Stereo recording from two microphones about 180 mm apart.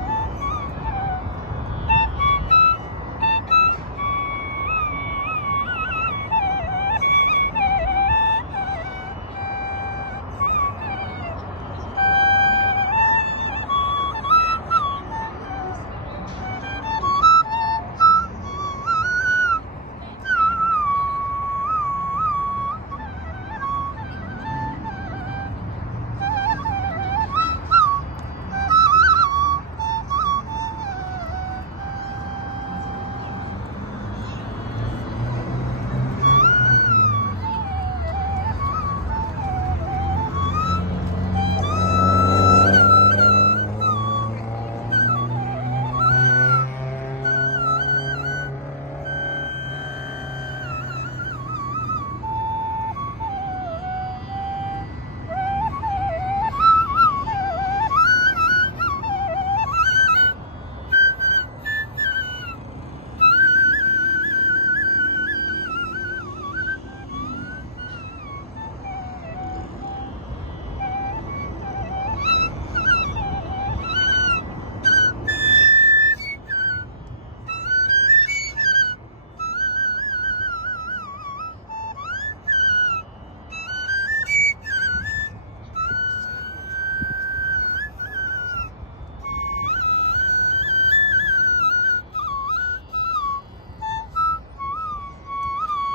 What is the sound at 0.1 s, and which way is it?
Music, 35° left (ahead or behind).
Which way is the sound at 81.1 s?
50° left (ahead or behind).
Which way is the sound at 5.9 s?
60° left (ahead or behind).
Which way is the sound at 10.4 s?
60° left (ahead or behind).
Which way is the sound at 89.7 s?
35° left (ahead or behind).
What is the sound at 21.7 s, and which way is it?
Music, 10° left (ahead or behind).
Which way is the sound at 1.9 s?
35° left (ahead or behind).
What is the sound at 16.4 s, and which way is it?
Music, 35° left (ahead or behind).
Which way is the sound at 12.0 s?
30° left (ahead or behind).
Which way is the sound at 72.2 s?
60° left (ahead or behind).